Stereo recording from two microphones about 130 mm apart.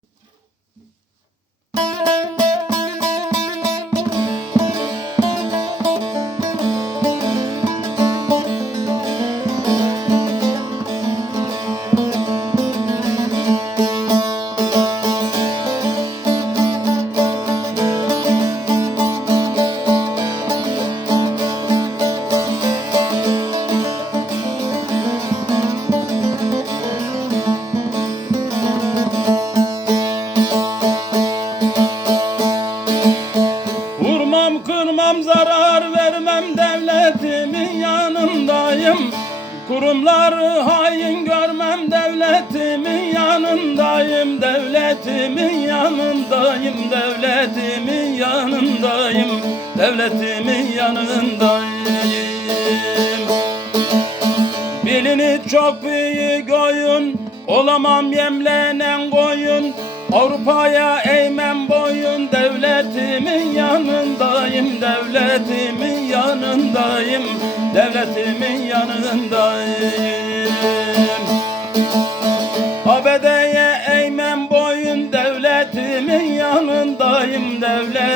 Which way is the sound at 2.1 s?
25° right (ahead or behind).